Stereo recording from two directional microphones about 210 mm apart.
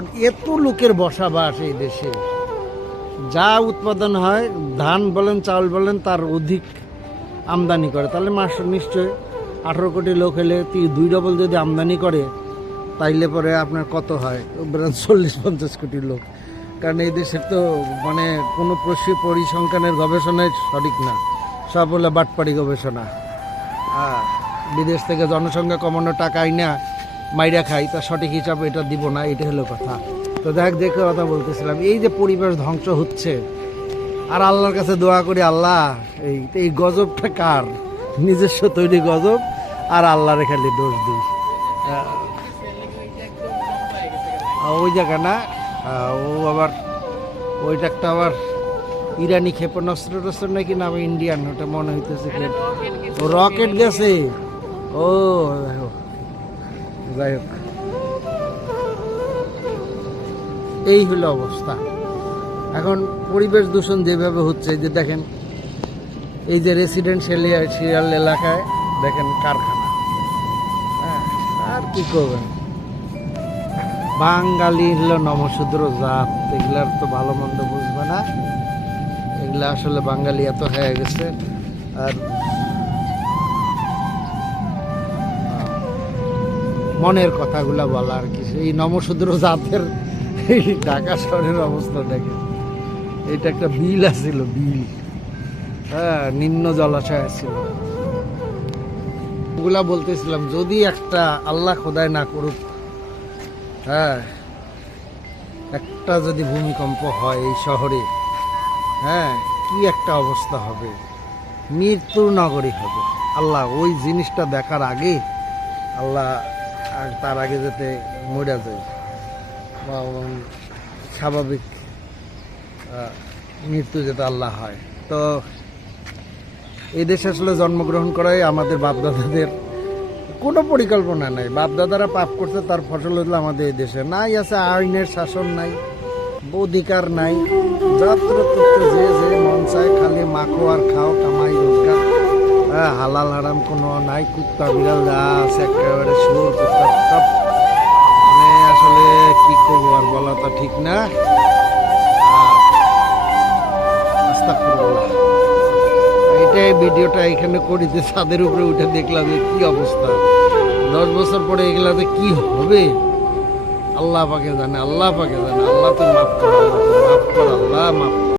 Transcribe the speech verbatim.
এত লোকের বসবাস এই দেশে, যা উৎপাদন হয় ধান বলেন চাউল বলেন তার অধিক আমদানি করে, তাহলে মাস নিশ্চয় আঠারো কোটি লোক হলে দুই ডবল যদি আমদানি করে তাইলে পরে আপনার কত হয়, চল্লিশ পঞ্চাশ কোটি লোক। কারণ এই দেশের তো মানে কোনো পরিসংখ্যানের গবেষণায় সঠিক না, সব হলো বাটপাড়ি গবেষণা। আর বিদেশ থেকে জনসংখ্যা কমানো টাকা আইনা মাইরা খাই, তা সঠিক হিসাব এটা দিব না, এটা হলো কথা। তো দেখ দেখে কথা বলতেছিলাম, এই যে পরিবেশ ধ্বংস হচ্ছে, আর আল্লাহর কাছে দোয়া করি আল্লাহ এই এই গজবটা কার, নিজস্ব তৈরি গজব, আর আল্লাহরে খালি দোষ দিই। ওই জায়গা না, ও আবার ওইটা একটা আবার ইরানি ক্ষেপণাস্ত্র টস্ত্র নাকি না, ইন্ডিয়ান, ওটা মনে হইতেছে ও রকেট গেছে। ও যাই হোক, এই হলো অবস্থা। এখন পরিবেশ দূষণ যেভাবে হচ্ছে, যে দেখেন এই যে রেসিডেন্সিয়াল এলাকায় দেখেন কারখানা, হ্যাঁ আর কি করবেন, বাঙালি হলো নমশূদ্র জাত, এগুলার তো ভালো মন্দ বুঝবে না, এগুলা আসলে বাঙালি এত হয়ে গেছে। আর মনের কথাগুলা বলা আর কি, এই নমশূদ্র জাতের এই ঢাকা শহরের অবস্থা দেখে, এটা একটা বিল আছিল, বিল, হ্যাঁ নিম্ন জলাশয় ছিল, ওগুলা বলতেছিলাম যদি একটা আল্লাহ খোদায় না করুক, হ্যাঁ একটা যদি ভূমিকম্প হয় এই শহরে, হ্যাঁ কি একটা অবস্থা হবে, মৃত্যুর নগরী হবে। আল্লাহ ওই জিনিসটা দেখার আগে, আল্লাহ তার আগে যাতে মরে যায় বা স্বাভাবিক মৃত্যু যাতে আল্লাহ হয়। তো এই দেশে আসলে জন্মগ্রহণ করাই আমাদের বাপদাদাদের কোনো পরিকল্পনা নাই, বাপদাদারা পাপ করছে তার ফসল হলো আমাদের এই দেশে নাই, আছে আইনের শাসন নাই, অধিকার নাই, যত্র তত্র যে যে মন চায় খালি মাখো আর খাও, কামাই রোজগার, হ্যাঁ হালাল হারাম কোনো নাই, কুত্তা বিড়াল যা আছে একেবারে সুর কুত্তা সব, মানে আসলে কি করবো আর বলা তো ঠিক না। আস্তাগফিরুল্লাহ, এটাই ভিডিওটা এখানে করি যে ছাদের উপরে উঠে দেখলাম যে কি অবস্থা, দশ বছর পরে এগুলাতে কি হবে আল্লাহ পাকে জানে, আল্লাহ পাকে জানে। আল্লাহ তো মাফ কর, আল্লাহ মাফ কর, আল্লাহ মাফ।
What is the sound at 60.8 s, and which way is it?
Speech, 20° left (ahead or behind).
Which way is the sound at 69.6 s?
Centre (ahead or behind).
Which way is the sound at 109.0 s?
15° left (ahead or behind).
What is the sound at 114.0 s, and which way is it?
Speech, 15° left (ahead or behind).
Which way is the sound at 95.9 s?
5° left (ahead or behind).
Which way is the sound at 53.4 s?
25° left (ahead or behind).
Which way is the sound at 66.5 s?
25° left (ahead or behind).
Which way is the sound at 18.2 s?
15° left (ahead or behind).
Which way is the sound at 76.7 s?
Centre (ahead or behind).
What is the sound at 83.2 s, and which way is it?
Music, centre (ahead or behind).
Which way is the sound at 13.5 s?
15° left (ahead or behind).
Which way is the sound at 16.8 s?
15° left (ahead or behind).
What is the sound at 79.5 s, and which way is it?
Speech, 10° left (ahead or behind).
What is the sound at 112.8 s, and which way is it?
Speech, centre (ahead or behind).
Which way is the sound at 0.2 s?
15° left (ahead or behind).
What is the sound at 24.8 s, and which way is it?
A man's voice, 15° left (ahead or behind).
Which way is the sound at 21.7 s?
25° left (ahead or behind).